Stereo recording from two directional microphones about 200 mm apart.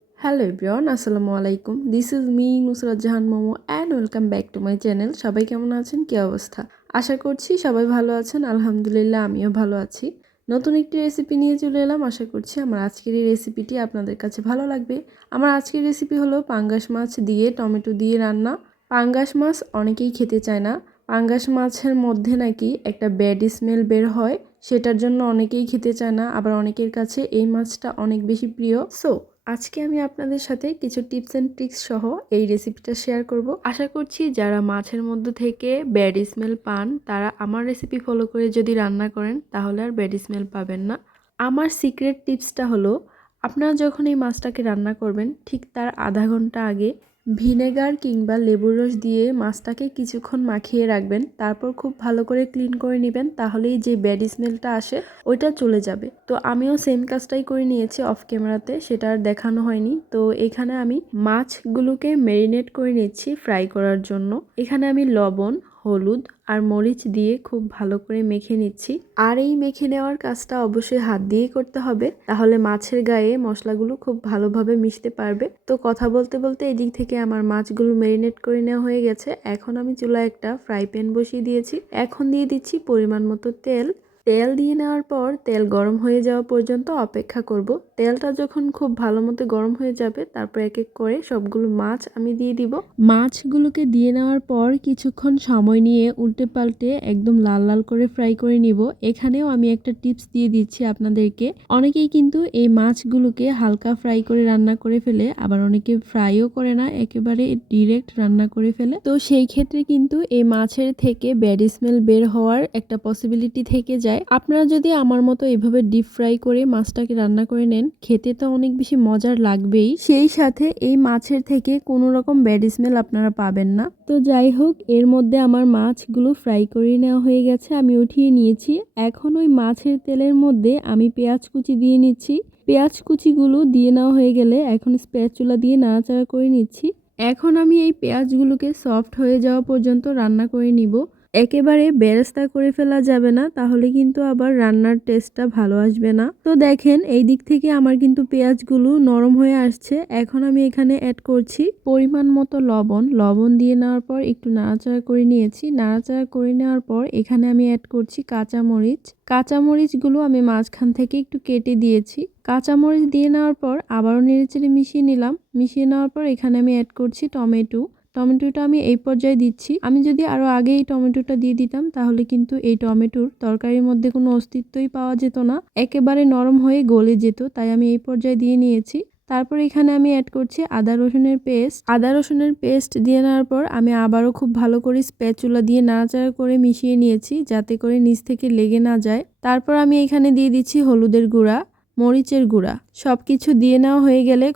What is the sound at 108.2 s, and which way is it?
A woman's voice, 25° right (ahead or behind).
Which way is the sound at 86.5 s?
10° right (ahead or behind).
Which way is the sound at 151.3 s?
10° right (ahead or behind).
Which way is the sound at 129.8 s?
10° right (ahead or behind).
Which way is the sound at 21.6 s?
15° right (ahead or behind).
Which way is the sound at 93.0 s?
25° right (ahead or behind).